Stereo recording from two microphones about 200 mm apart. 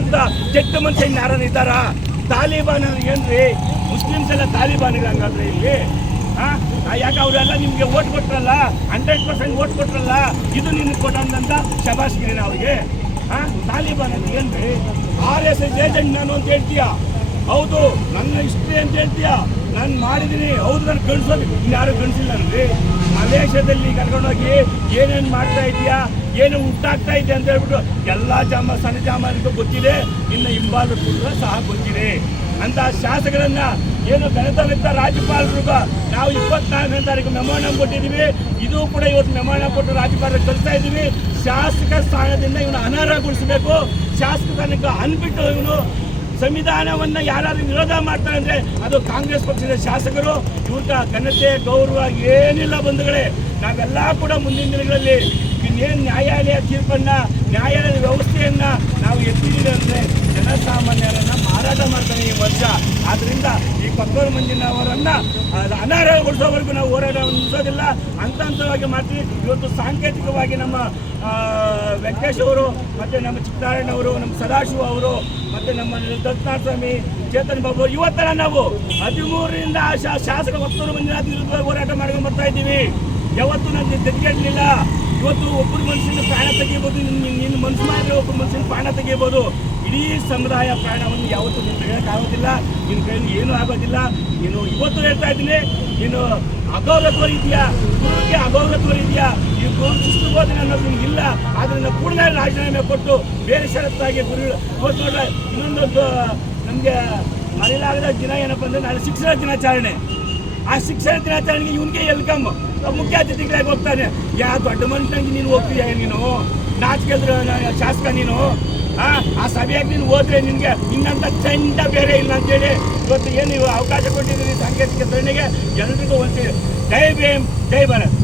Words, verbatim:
ಜಟ್ಟು ಮನುಷ್ಯ ಯಾರನ್ನ ಇದ್ದಾರ? ತಾಲಿಬಾನ್ ಏನ್ರಿ? ಮುಸ್ಲಿಮ್ಸ್ ಎಲ್ಲ ತಾಲಿಬಾನ್ಗೆ ಹಂಗಾದ್ರೆ ಇಲ್ಲಿ ಯಾಕೆ ಅವರೆಲ್ಲ ನಿಮ್ಗೆ ಓಟ್ ಕೊಟ್ರಲ್ಲ, ಹಂಡ್ರೆಡ್ ಪರ್ಸೆಂಟ್ ಓಟ್ ಕೊಟ್ರಲ್ಲ, ಇದು ನಿಮ್ಗೆ ಕೊಟ್ಟಂತ ಶಬಾಷ್ಗಿರಿ ಅವ್ರಿಗೆ. ತಾಲಿಬಾನ್ ಅಂತ ಏನ್ರಿ? ಆರ್ ಎಸ್ ಎಸ್ ಏಜೆಂಟ್ ನಾನು ಅಂತ ಹೇಳ್ತೀಯ? ಹೌದು. ನನ್ನ ಹಿಸ್ಟ್ರಿ ಅಂತ ಹೇಳ್ತೀಯ? ನಾನು ಮಾಡಿದ್ದೀನಿ. ಹೌದು, ನಾನು ಗಣಿಸೋದು ಇನ್ಯಾರು ಗಣಿಸಿಲ್ಲ ಅನ್ರಿ. ಮಲೇಷ್ಯಾದಲ್ಲಿ ಕರ್ಕೊಂಡೋಗಿ ಏನೇನು ಮಾಡ್ತಾ ಇದೆಯಾ, ಏನು ಹುಟ್ಟಾಗ್ತಾ ಇದೆ ಅಂತ ಹೇಳ್ಬಿಟ್ಟು ಎಲ್ಲ ಜಾಮ ಸಣ್ಣ ಜಾಮನಿಗೂ ಗೊತ್ತಿದೆ, ಇನ್ನು ಹಿಂಬಾಲು ಕೂಡ ಸಹ ಗೊತ್ತಿದೆ. ಅಂತ ಶಾಸಕರನ್ನ ಏನು ಗಣತಂತ್ರ ರಾಜ್ಯಪಾಲರಿಗೂ ನಾವು ಇಪ್ಪತ್ನಾಲ್ಕನೇ ತಾರೀಕು ಮೆಮೋರಂ ಕೊಟ್ಟಿದ್ದೀವಿ. ಇದು ಕೂಡ ಇವತ್ತು ಮೆಮೋರಂ ಕೊಟ್ಟು ರಾಜ್ಯಪಾಲರಿಗೆ ಕಳಿಸ್ತಾ ಇದ್ದೀವಿ. ಶಾಸಕ ಸ್ಥಾನದಿಂದ ಇವನು ಅನರ್ಹಗೊಳಿಸಬೇಕು. ಶಾಸಕ ಸ್ಥಾನಕ್ಕೆ ಅನ್ಬಿಟ್ಟು ಇವನು ಸಂವಿಧಾನವನ್ನ ಯಾರು ವಿರೋಧ ಮಾಡ್ತಾರೆ ಅಂದ್ರೆ ಅದು ಕಾಂಗ್ರೆಸ್ ಪಕ್ಷದ ಶಾಸಕರು. ಇವ್ರ ಘನತೆ ಗೌರವ ಏನಿಲ್ಲ ಬಂಧುಗಳೇ. ನಾವೆಲ್ಲ ಕೂಡ ಮುಂದಿನ ದಿನಗಳಲ್ಲಿ ಇನ್ನೇನು ನ್ಯಾಯಾಲಯ ತೀರ್ಪನ್ನ, ನ್ಯಾಯಾಲಯದ ವ್ಯವಸ್ಥೆಯನ್ನ ನಾವು ಎತ್ತಿದ್ದೀವಿ ಅಂದ್ರೆ ಜನಸಾಮಾನ್ಯರನ್ನ ಮಾರಾಟ ಮಾಡ್ತಾನೆ ಈ ವರ್ಷ. ಆದ್ರಿಂದ ಈ ಕೊಕ್ಕೂರು ಮಂಜುನವರನ್ನ ಅನರ್ಹಗೊಳಿಸೋವರೆಗೂ ನಾವು ಹೋರಾಟ ನಿಲ್ಲಿಸೋದಿಲ್ಲ. ಹಂತ ಹಂತವಾಗಿ ಮಾಡ್ತೀವಿ. ಇವತ್ತು ಸಾಂಕೇತಿಕವಾಗಿ ನಮ್ಮ ವೆಂಕಟೇಶ್ ಅವರು ಮತ್ತು ನಮ್ಮ ಚಿಕ್ಕನಾರಾಯಣ ಅವರು, ನಮ್ಮ ಸದಾಶಿವ ಅವರು ಮತ್ತು ನಮ್ಮ ದತ್ತನಾಥ ಸ್ವಾಮಿ, ಚೇತನ್ ಬಾಬು ಇವತ್ತರ ನಾವು ಹದಿಮೂರರಿಂದ ಶಾಸಕ ಕೊಕ್ಕೂರು ಮಂಜುನಾಥ್ ವಿರುದ್ಧವಾಗಿ ಹೋರಾಟ ಮಾಡ್ಕೊಂಡು ಬರ್ತಾ ಇದ್ದೀವಿ. ಯಾವತ್ತೂ ನಾನು ತೆಗೆದಿರಲಿಲ್ಲ. ಇವತ್ತು ಒಬ್ಬರು ಮನುಷ್ಯನ ಪ್ರಾಣ ತೆಗಿಬೋದು, ನಿನ್ನ ಮನಸ್ಸು ಮಾಡಿದ್ರೆ ಒಬ್ಬರು ಮನುಷ್ಯನ ಪ್ರಾಣ ತೆಗಿಬೋದು. ಇಡೀ ಸಮುದಾಯ ಪ್ರಾಣವನ್ನು ಯಾವತ್ತೂ ನೀನು ತೆಗೆಯೋಕ್ಕಾಗೋದಿಲ್ಲ. ನಿನ್ನ ಕೈಯಲ್ಲಿ ಏನೂ ಆಗೋದಿಲ್ಲ. ನೀನು ಇವತ್ತು ಹೇಳ್ತಾ ಇದ್ದೀನಿ, ನೀನು ಅಗೌರವ ಇದೆಯಾ, ಗುರುಗೆ ಅಗೌರವ ಇದೆಯಾ, ಈ ಗುರು ಶಿಸ್ತುಬೋಧನೆ ಅನ್ನೋದು ನಿಮಗಿಲ್ಲ. ಆದ್ದರಿಂದ ಕೂಡಲೇ ರಾಜೀನಾಮೆ ಕೊಟ್ಟು ಬೇರೆ ಷರತ್ತಾಗಿ ಗುರು ಇವತ್ತು ನೋಡ್ರೆ ಇನ್ನೊಂದೊಂದು ನಮಗೆ ಮರೆಯಲಾಗದ ದಿನ ಏನಪ್ಪ ಅಂದರೆ ನಾಳೆ ಶಿಕ್ಷಣ ದಿನಾಚರಣೆ. ಆ ಶಿಕ್ಷಣ ದಿನಾಚರಣೆಗೆ ಇವನಿಗೆ ವೆಲ್ಕಮ್, ಮುಖ್ಯ ಅತಿಥಿಗಳಾಗಿ ಹೋಗ್ತಾನೆ. ಯಾವ ದೊಡ್ಡ ಮನುಷ್ಯನಿಗೆ ನೀನು ಹೋಗ್ತೀಯ? ನೀನು ನಾಚಿಕೆದ್ರ ಶಾಸಕ ನೀನು. ಆ ಸಭೆಯಾಗಿ ನೀನು ಹೋದ್ರೆ ನಿನಗೆ ಇನ್ನಂತ ಚಂಡ ಬೇರೆ ಇಲ್ಲ ಅಂತೇಳಿ ಇವತ್ತು ಏನು ಅವಕಾಶ ಕೊಟ್ಟಿದ್ದೀನಿ ಸಾಂಕೇತಿಕ ಧರಣಿಗೆ. ಎಲ್ರಿಗೂ ಒಂದು ಜೈ ಭೀಮ್, ಜೈ ಭಾರತ್.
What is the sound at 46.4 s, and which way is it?
Speech, 5° left (ahead or behind).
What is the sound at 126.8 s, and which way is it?
Speech, 5° left (ahead or behind).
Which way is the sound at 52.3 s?
5° left (ahead or behind).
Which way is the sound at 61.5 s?
35° left (ahead or behind).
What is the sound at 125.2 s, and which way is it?
Speech, 5° left (ahead or behind).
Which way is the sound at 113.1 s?
10° left (ahead or behind).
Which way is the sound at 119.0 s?
5° left (ahead or behind).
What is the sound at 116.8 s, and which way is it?
Speech, 10° left (ahead or behind).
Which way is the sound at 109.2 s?
10° left (ahead or behind).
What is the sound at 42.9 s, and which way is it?
Speech, 5° left (ahead or behind).